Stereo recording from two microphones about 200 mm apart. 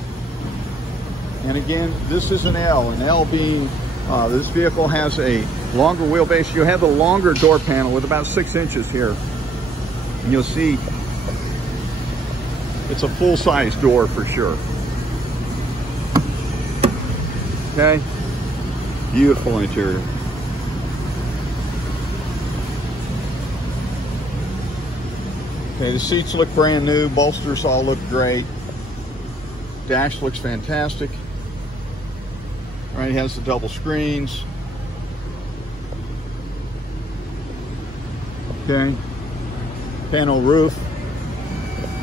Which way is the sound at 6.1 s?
10° right (ahead or behind).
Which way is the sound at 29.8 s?
5° left (ahead or behind).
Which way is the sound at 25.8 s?
20° left (ahead or behind).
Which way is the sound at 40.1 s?
25° left (ahead or behind).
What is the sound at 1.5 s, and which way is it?
Speech, 15° left (ahead or behind).